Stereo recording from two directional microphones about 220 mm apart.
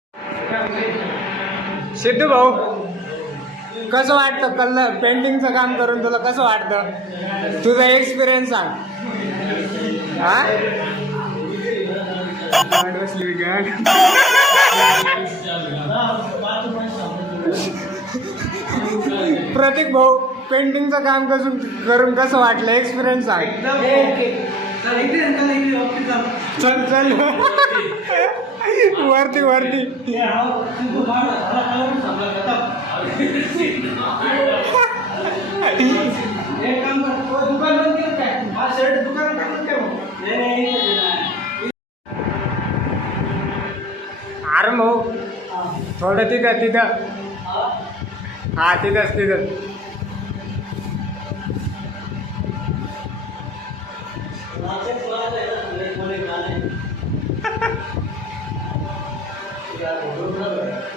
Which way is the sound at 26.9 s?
30° right (ahead or behind).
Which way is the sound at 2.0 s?
10° right (ahead or behind).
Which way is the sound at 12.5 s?
Centre (ahead or behind).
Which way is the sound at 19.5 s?
25° right (ahead or behind).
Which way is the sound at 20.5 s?
20° right (ahead or behind).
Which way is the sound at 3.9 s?
20° right (ahead or behind).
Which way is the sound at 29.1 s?
40° right (ahead or behind).